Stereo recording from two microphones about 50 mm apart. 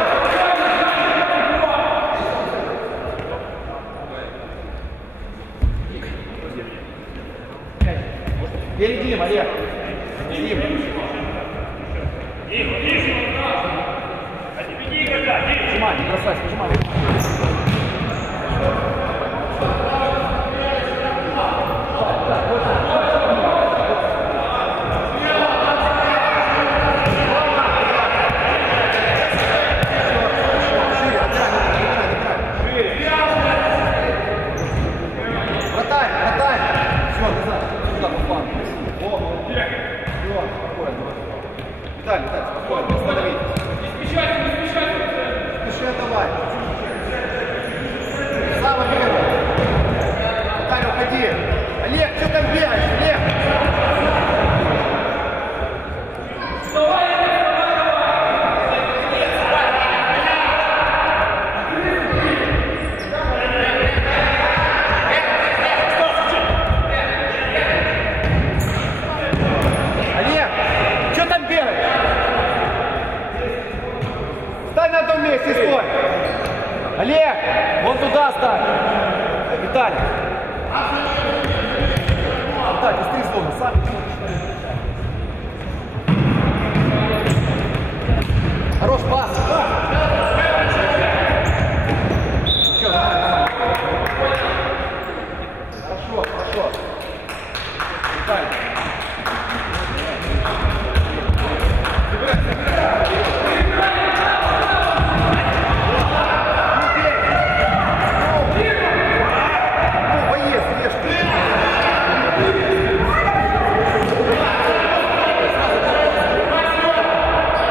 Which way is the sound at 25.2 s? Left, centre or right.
Left.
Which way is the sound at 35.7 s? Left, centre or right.
Right.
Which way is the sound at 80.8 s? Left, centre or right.
Left.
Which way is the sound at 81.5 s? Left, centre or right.
Left.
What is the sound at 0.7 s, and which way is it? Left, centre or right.
Music, right.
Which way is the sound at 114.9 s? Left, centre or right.
Left.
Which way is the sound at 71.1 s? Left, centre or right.
Right.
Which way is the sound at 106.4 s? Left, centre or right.
Right.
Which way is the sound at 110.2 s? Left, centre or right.
Right.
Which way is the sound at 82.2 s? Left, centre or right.
Left.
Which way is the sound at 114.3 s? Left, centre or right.
Left.